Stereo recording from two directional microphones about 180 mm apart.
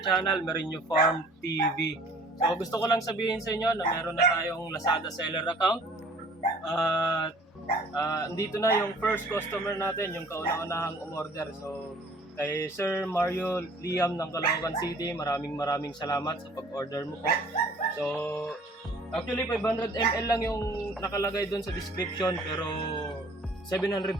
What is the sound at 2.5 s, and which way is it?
Speech, 20° left (ahead or behind).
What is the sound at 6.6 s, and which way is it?
Speech, 20° left (ahead or behind).